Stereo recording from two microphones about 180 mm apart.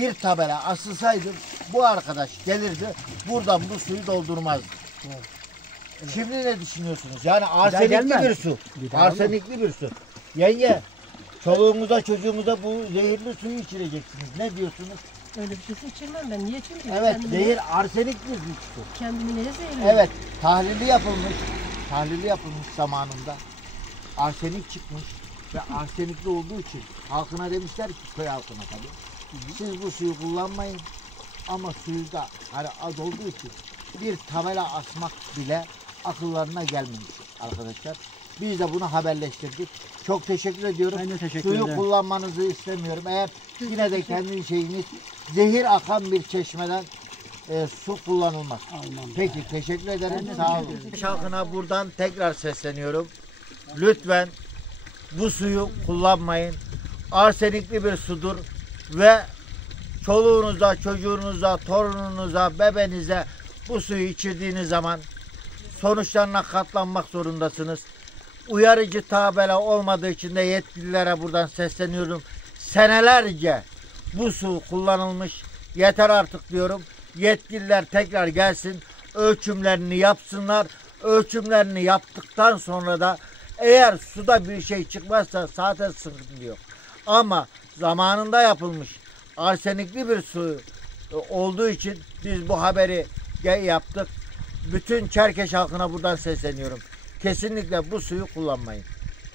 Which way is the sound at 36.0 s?
25° right (ahead or behind).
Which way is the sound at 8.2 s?
55° right (ahead or behind).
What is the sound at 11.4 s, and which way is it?
Speech, 35° right (ahead or behind).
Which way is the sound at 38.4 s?
20° right (ahead or behind).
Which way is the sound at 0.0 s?
25° right (ahead or behind).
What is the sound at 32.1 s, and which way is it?
Speech, 20° right (ahead or behind).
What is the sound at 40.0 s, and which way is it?
Speech, 20° right (ahead or behind).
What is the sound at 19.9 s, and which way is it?
Speech, 25° right (ahead or behind).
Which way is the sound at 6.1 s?
20° right (ahead or behind).